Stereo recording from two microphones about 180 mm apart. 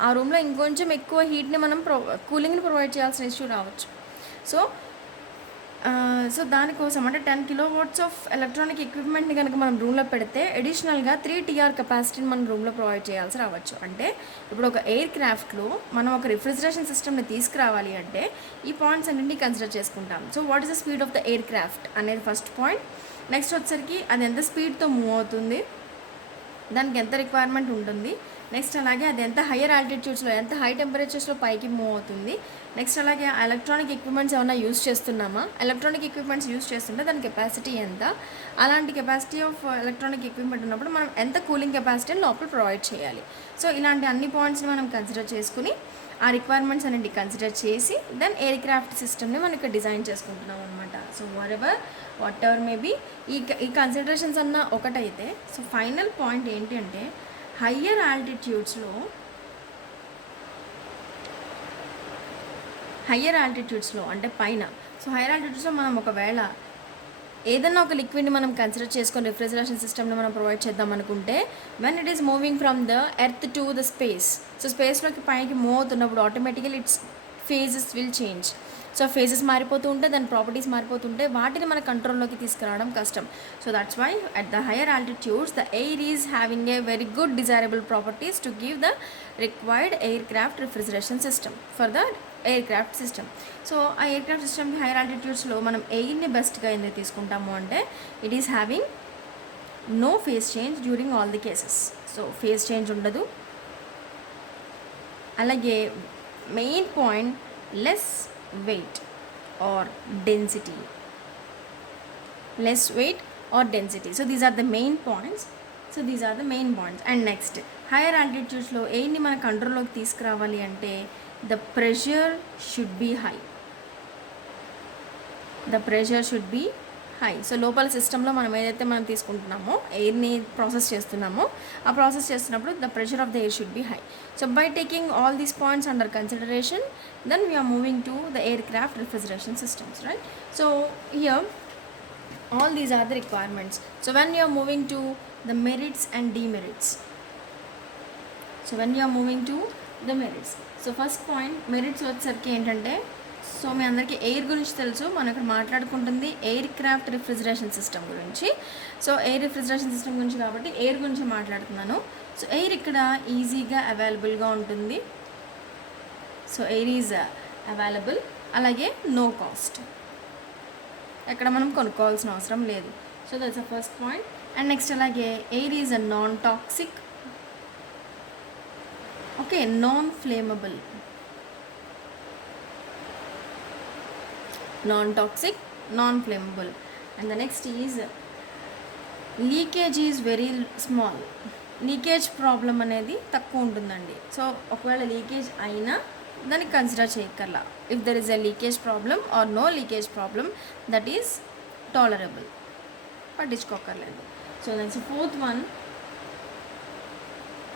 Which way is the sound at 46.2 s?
70° right (ahead or behind).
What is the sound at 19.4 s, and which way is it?
A woman's voice, 60° right (ahead or behind).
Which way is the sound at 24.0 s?
70° right (ahead or behind).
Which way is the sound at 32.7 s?
65° right (ahead or behind).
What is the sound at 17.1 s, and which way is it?
A woman's voice, 65° right (ahead or behind).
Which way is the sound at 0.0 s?
70° right (ahead or behind).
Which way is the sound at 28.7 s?
65° right (ahead or behind).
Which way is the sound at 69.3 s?
65° right (ahead or behind).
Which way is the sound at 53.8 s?
60° right (ahead or behind).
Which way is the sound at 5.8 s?
70° right (ahead or behind).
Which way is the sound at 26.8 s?
65° right (ahead or behind).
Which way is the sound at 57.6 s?
70° right (ahead or behind).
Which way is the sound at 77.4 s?
60° right (ahead or behind).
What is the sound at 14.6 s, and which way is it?
A woman's voice, 60° right (ahead or behind).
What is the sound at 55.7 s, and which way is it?
Speech, 75° right (ahead or behind).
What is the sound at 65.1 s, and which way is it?
Speech, 70° right (ahead or behind).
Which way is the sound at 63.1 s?
70° right (ahead or behind).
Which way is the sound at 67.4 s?
70° right (ahead or behind).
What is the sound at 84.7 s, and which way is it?
A woman's voice, 65° right (ahead or behind).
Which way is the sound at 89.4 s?
70° right (ahead or behind).